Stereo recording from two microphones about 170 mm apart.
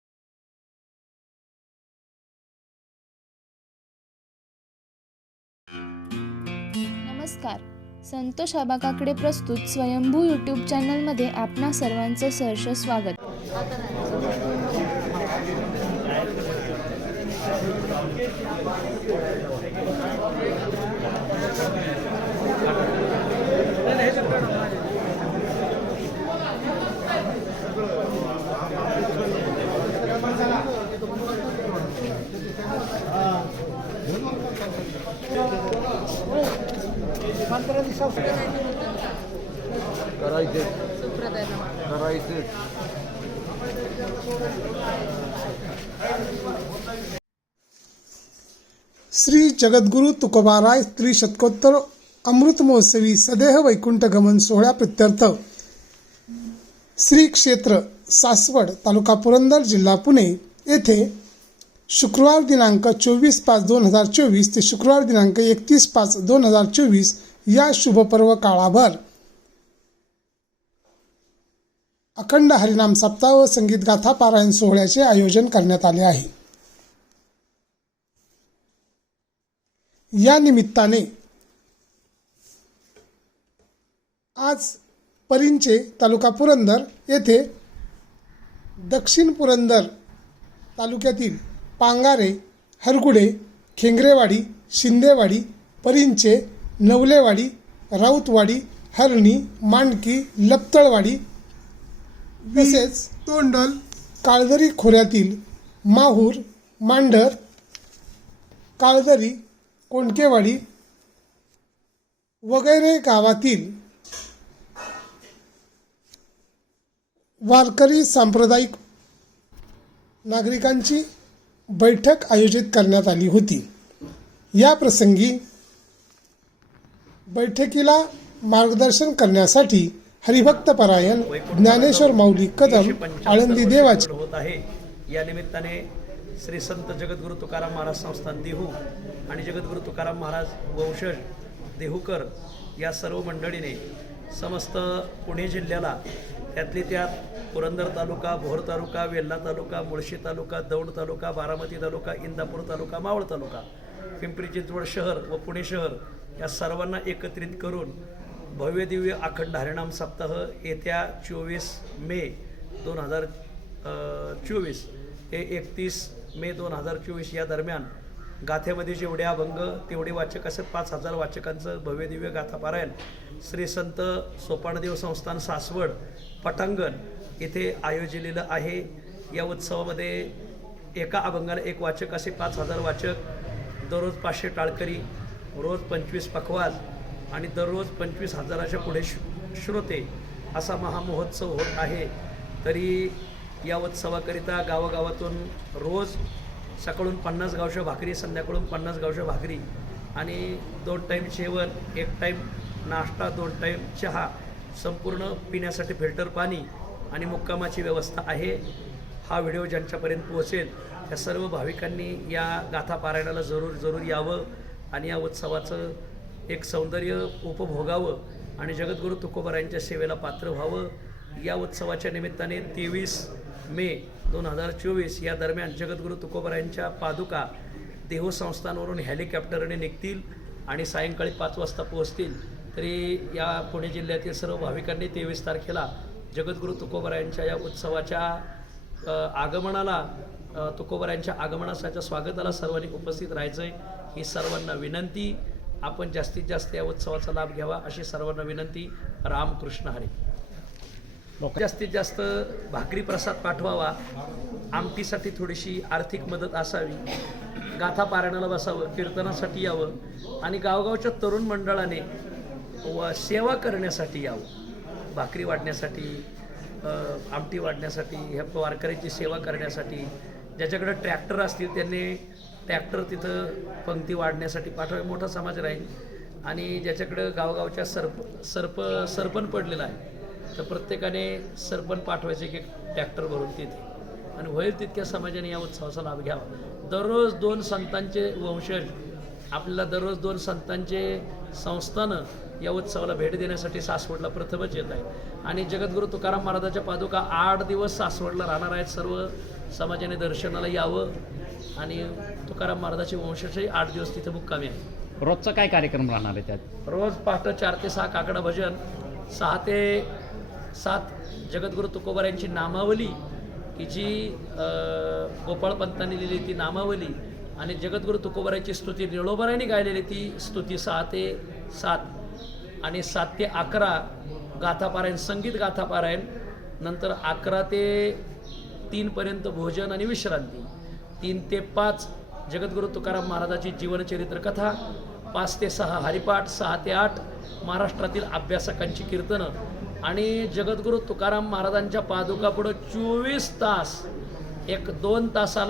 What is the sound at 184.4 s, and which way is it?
A man's voice, centre (ahead or behind).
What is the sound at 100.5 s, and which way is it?
A woman's voice, 40° left (ahead or behind).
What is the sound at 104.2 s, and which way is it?
A woman's voice, 40° left (ahead or behind).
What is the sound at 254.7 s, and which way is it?
Speech, centre (ahead or behind).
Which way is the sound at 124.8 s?
40° left (ahead or behind).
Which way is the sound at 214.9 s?
5° left (ahead or behind).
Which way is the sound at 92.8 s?
35° left (ahead or behind).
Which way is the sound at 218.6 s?
Centre (ahead or behind).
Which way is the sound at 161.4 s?
Centre (ahead or behind).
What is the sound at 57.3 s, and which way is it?
Speech, 35° left (ahead or behind).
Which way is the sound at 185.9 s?
5° left (ahead or behind).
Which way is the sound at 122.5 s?
35° left (ahead or behind).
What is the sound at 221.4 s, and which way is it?
A man's voice, centre (ahead or behind).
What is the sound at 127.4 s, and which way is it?
Speech, 40° left (ahead or behind).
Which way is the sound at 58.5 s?
20° left (ahead or behind).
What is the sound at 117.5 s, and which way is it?
A woman's voice, 25° left (ahead or behind).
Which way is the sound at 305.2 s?
60° left (ahead or behind).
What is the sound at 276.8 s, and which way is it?
A man's voice, 5° right (ahead or behind).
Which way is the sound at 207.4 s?
5° left (ahead or behind).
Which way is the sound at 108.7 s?
35° left (ahead or behind).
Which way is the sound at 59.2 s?
25° left (ahead or behind).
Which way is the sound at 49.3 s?
25° left (ahead or behind).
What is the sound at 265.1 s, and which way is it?
Speech, centre (ahead or behind).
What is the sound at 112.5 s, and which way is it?
A woman's voice, 35° left (ahead or behind).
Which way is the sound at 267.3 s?
5° left (ahead or behind).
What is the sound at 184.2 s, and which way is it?
Speech, 5° left (ahead or behind).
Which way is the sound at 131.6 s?
40° left (ahead or behind).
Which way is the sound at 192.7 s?
5° left (ahead or behind).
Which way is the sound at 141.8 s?
Centre (ahead or behind).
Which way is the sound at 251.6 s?
Centre (ahead or behind).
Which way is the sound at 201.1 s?
5° left (ahead or behind).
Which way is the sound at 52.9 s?
15° left (ahead or behind).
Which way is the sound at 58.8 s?
40° left (ahead or behind).